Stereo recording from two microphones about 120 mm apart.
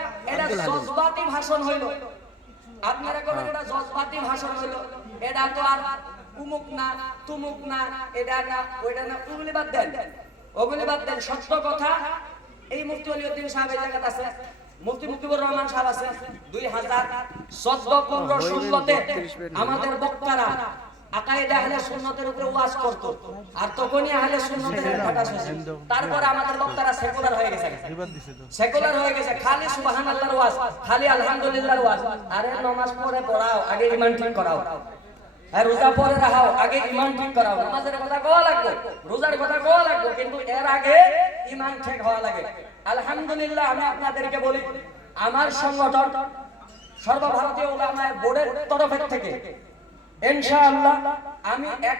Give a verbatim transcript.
এটা জজবাতি ভাষণ হইল, আপনারা কোন এটা জজবাতি ভাষণ হইল, এটা তো আর উমুক না তুমুক না, এটা না ওইটা না, ওগুলি বাদ দেন, ওগুলি বাদ দেন। সত্য কথা, এই মুফতি ওলিউদ্দিন সাহেব এই জায়গাতে আছে, মুফতি মুজিবুর রহমান সাহেব আছে। দুই হাজার চোদ্দ পনেরো ষোলোতে আমাদের বক্তারা আকায়েদে আহলে সুন্নতের উপরে ওয়াজ করত, আর তখনই আহলে সুন্নতের ভাটা হয়েছে। তারপরে আমাদের বক্তারা সেকুলার হয়ে গেছে, সেকুলার হয়ে গেছে, খালি সুবহানাল্লাহর ওয়াজ, খালি আলহামদুলিল্লাহর ওয়াজ। আরে নামাজ পড়ে পড়াও, আগে ঈমান ঠিক করাও, আর রোজা পরে রাখাও, আগে ঈমান ঠিক করাও। নামাজের কথা কোয়া লাগবে, রোজার কথা কোয়া লাগবে, কিন্তু এর আগে ঈমান ঠিক হওয়া লাগে। আলহামদুলিল্লাহ, আমি আপনাদেরকে বলি, আমার সংগঠন সর্বভারতীয় উলামায়ে বোর্ডের তরফ থেকে ইনশাআল্লাহ আমি এক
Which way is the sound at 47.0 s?
25° right (ahead or behind).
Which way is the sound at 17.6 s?
25° right (ahead or behind).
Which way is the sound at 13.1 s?
30° right (ahead or behind).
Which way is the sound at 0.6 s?
25° right (ahead or behind).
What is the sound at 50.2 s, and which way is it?
A man's voice, 30° right (ahead or behind).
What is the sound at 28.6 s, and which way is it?
A man's voice, 30° right (ahead or behind).